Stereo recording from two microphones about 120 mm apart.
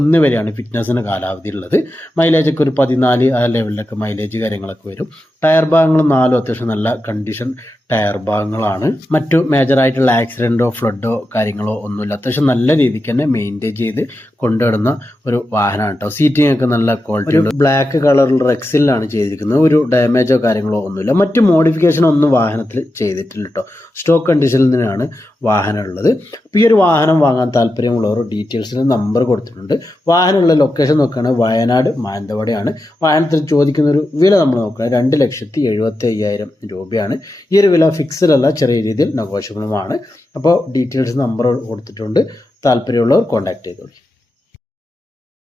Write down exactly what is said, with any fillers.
ഒന്ന് വരെയാണ് ഫിറ്റ്നസിന് കാലാവധി ഉള്ളത്. മൈലേജൊക്കെ ഒരു പതിനാല് ആ ലെവലിലൊക്കെ മൈലേജ് കാര്യങ്ങളൊക്കെ വരും. ടയർ ഭാഗങ്ങൾ നാലും അത്യാവശ്യം നല്ല കണ്ടീഷൻ ടയർ ഭാഗങ്ങളാണ്. മറ്റു മേജറായിട്ടുള്ള ആക്സിഡൻറ്റോ ഫ്ലഡോ കാര്യങ്ങളോ ഒന്നുമില്ല. അത്യാവശ്യം നല്ല രീതിക്ക് തന്നെ മെയിൻറ്റെയിൻ ചെയ്ത് കൊണ്ടുവരുന്ന ഒരു വാഹനമാണ് കേട്ടോ. സീറ്റിംഗ് ഒക്കെ നല്ല ക്വാളിറ്റി ഉണ്ട്. ബ്ലാക്ക് കളറിൽ റെക്സിലാണ് ചെയ്തിരിക്കുന്നത്. ഒരു ഡാമേജോ കാര്യങ്ങളോ ഒന്നുമില്ല. മറ്റു മോഡിഫിക്കേഷൻ ഒന്നും വാഹനത്തിൽ ചെയ്തിട്ടില്ല കേട്ടോ. സ്റ്റോക്ക് കണ്ടീഷനിൽ തന്നെയാണ് വാഹനം ഉള്ളത്. അപ്പോൾ ഈ ഒരു വാഹനം വാങ്ങാൻ താല്പര്യമുള്ളവർ ഡീറ്റെയിൽസിന് നമ്പർ കൊടുത്തിട്ടുണ്ട്. വാഹനമുള്ള ലൊക്കേഷൻ നോക്കുകയാണെങ്കിൽ വയനാട് മാനന്തവാടിയാണ്. വാഹനത്തിൽ ചോദിക്കുന്ന ഒരു വില നമ്മൾ നോക്കുകയാണെങ്കിൽ രണ്ട് ലക്ഷത്തി എഴുപത്തി അയ്യായിരം രൂപയാണ്. ഈ ഒരു വില ഫിക്സഡ് അല്ല, ചെറിയ രീതിയിൽ നെഗോഷ്യബിളുമാണ്. അപ്പോൾ ഡീറ്റെയിൽസ് നമ്പർ കൊടുത്തിട്ടുണ്ട്. താല്പര്യമുള്ളവർ കോൺടാക്ട് ചെയ്തോളൂ.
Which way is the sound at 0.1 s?
15° left (ahead or behind).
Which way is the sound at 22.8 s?
25° left (ahead or behind).